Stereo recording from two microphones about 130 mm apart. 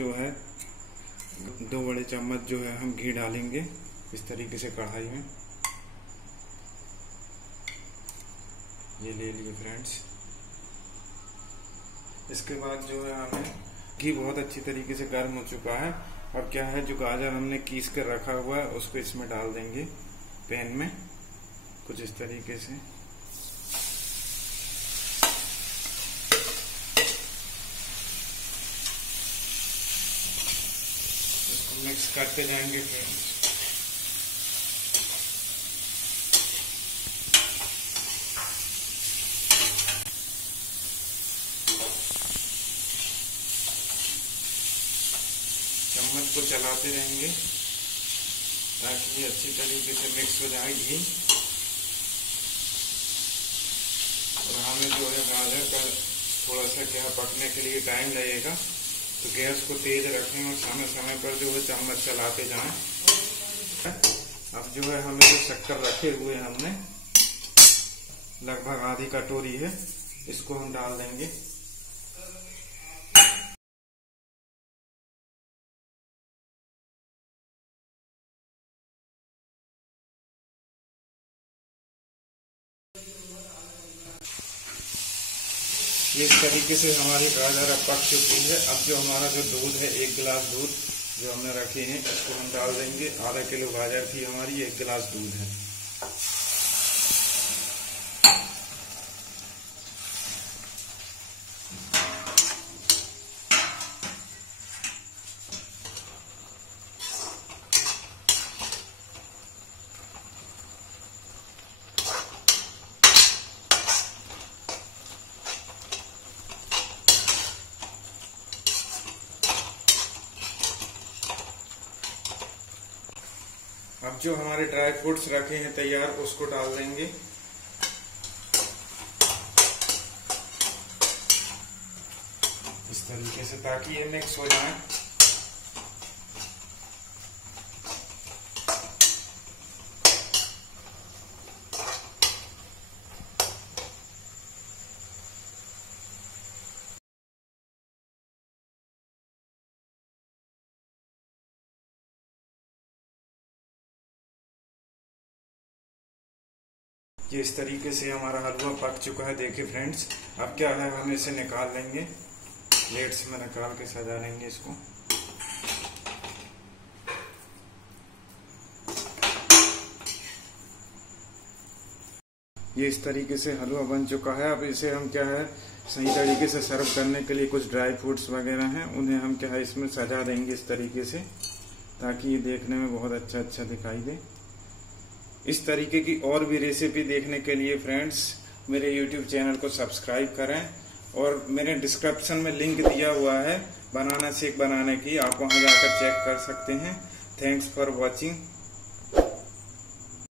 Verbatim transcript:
जो है दो बड़े चम्मच जो है हम घी डालेंगे इस तरीके से कढ़ाई में। ये ले लिए फ्रेंड्स। इसके बाद जो है हमें घी बहुत अच्छी तरीके से गर्म हो चुका है और क्या है जो गाजर हमने कीस कर रखा हुआ है उसको इसमें डाल देंगे पैन में कुछ इस तरीके से। इसको मिक्स करते जाएंगे फ्रेंड्स। चम्मच को चलाते रहेंगे ताकि ये अच्छी तरीके से मिक्स हो जाए घी। और हमें जो है गाजर का थोड़ा सा क्या पकने के लिए टाइम लगेगा, तो गैस को तेज रखें और समय समय पर जो है चम्मच चलाते जाएं। अब जो है हमें जो शक्कर रखे हुए हमने लगभग आधी कटोरी है, इसको हम डाल देंगे। इस तरीके से हमारी गाजर अब पक चुकी है। अब जो हमारा जो दूध है, एक गिलास दूध जो हमने रखे हैं इसको हम डाल देंगे। आधा किलो गाजर थी हमारी, एक गिलास दूध है। अब जो हमारे ड्राई फ्रूट्स रखे हैं तैयार उसको डाल देंगे। इस तरीके से ताकि ये मिक्स हो जाए। ये इस तरीके से हमारा हलवा पक चुका है। देखिए फ्रेंड्स, अब क्या है हम इसे निकाल लेंगे, प्लेट्स में निकाल के सजा लेंगे इसको। ये इस तरीके से हलवा बन चुका है। अब इसे हम क्या है सही तरीके से सर्व करने के लिए कुछ ड्राई फ्रूट्स वगैरह हैं, उन्हें हम क्या है इसमें सजा देंगे इस तरीके से, ताकि ये देखने में बहुत अच्छा अच्छा दिखाई दे। इस तरीके की और भी रेसिपी देखने के लिए फ्रेंड्स मेरे यूट्यूब चैनल को सब्सक्राइब करें और मेरे डिस्क्रिप्शन में लिंक दिया हुआ है बनाना शेक बनाने की, आप वहां जाकर चेक कर सकते हैं। Thanks for watching.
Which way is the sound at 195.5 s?
Centre (ahead or behind).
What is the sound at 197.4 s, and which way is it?
A man's voice, 25° left (ahead or behind).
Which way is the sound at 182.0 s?
25° left (ahead or behind).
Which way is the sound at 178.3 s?
20° left (ahead or behind).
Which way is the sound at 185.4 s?
20° left (ahead or behind).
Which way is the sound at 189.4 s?
15° left (ahead or behind).